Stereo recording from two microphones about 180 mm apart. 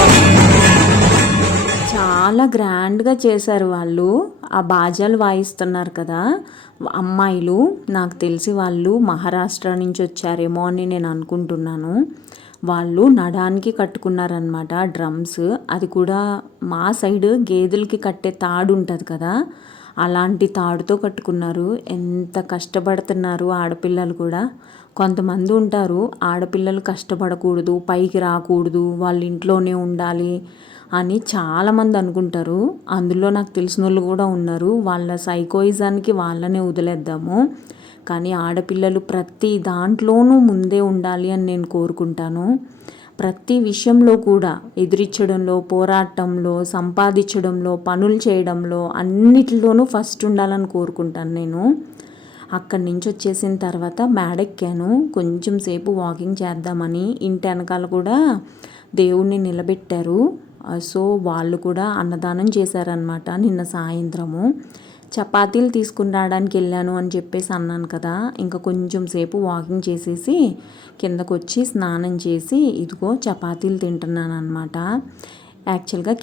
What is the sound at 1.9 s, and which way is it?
A woman's voice, 30° left (ahead or behind).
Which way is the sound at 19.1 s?
25° left (ahead or behind).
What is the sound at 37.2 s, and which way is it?
Speech, 15° left (ahead or behind).